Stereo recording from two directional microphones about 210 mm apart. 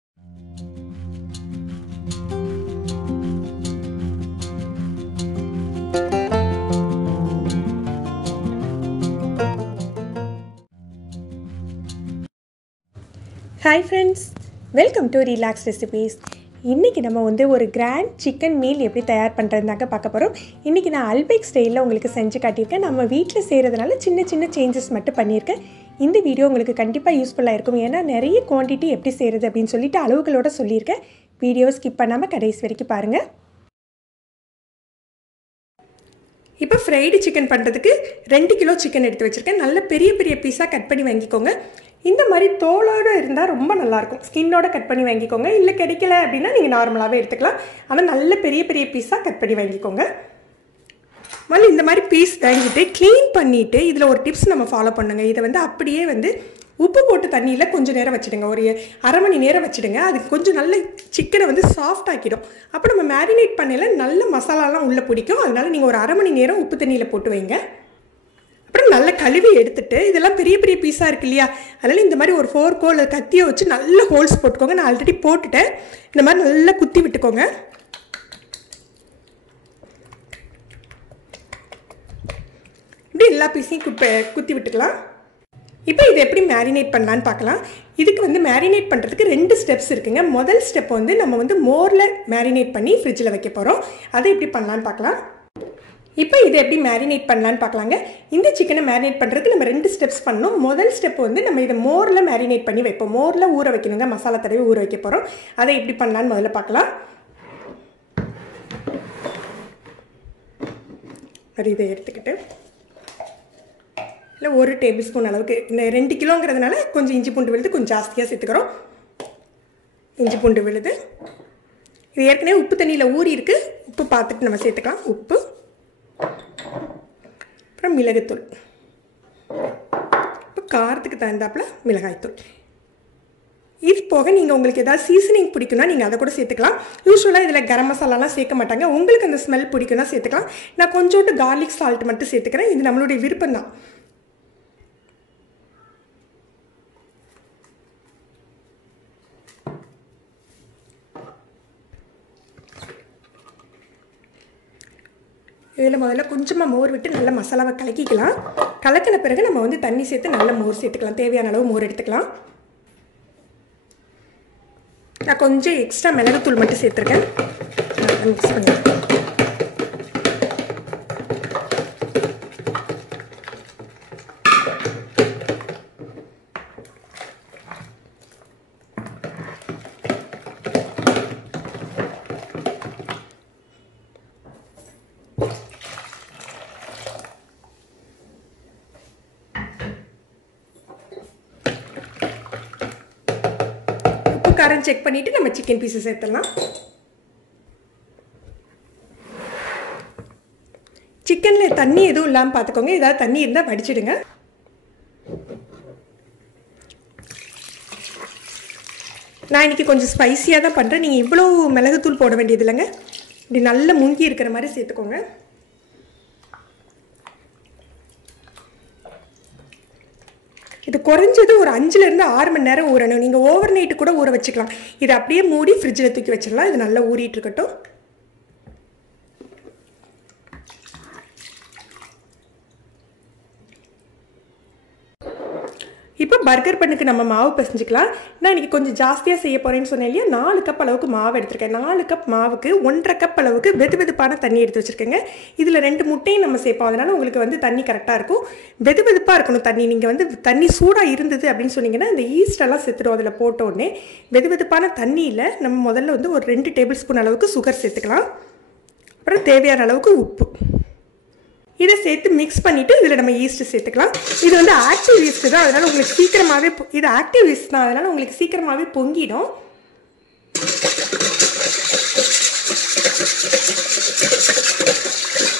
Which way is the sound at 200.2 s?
10° left (ahead or behind).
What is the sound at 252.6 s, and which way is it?
A woman's voice, 25° left (ahead or behind).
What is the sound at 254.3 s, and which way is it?
A woman's voice, 35° left (ahead or behind).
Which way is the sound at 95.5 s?
Centre (ahead or behind).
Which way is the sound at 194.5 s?
40° left (ahead or behind).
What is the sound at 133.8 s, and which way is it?
Speech, 40° left (ahead or behind).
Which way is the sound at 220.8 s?
50° left (ahead or behind).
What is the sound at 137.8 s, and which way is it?
A woman's voice, 35° left (ahead or behind).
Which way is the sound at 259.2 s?
40° left (ahead or behind).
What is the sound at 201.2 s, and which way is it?
A woman's voice, 40° left (ahead or behind).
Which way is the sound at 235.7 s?
20° left (ahead or behind).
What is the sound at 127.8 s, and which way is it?
Speech, 30° left (ahead or behind).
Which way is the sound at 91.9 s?
25° left (ahead or behind).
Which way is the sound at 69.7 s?
40° left (ahead or behind).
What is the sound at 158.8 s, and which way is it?
A woman's voice, 40° left (ahead or behind).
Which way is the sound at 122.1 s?
45° left (ahead or behind).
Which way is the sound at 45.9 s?
10° left (ahead or behind).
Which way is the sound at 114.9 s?
30° left (ahead or behind).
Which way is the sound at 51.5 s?
45° left (ahead or behind).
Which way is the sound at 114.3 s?
45° left (ahead or behind).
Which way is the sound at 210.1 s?
45° left (ahead or behind).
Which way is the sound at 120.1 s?
40° left (ahead or behind).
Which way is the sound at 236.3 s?
35° left (ahead or behind).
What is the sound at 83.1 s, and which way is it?
A woman's voice, 40° left (ahead or behind).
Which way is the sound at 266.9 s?
40° left (ahead or behind).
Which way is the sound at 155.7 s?
55° left (ahead or behind).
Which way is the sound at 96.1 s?
20° left (ahead or behind).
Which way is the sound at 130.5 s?
40° left (ahead or behind).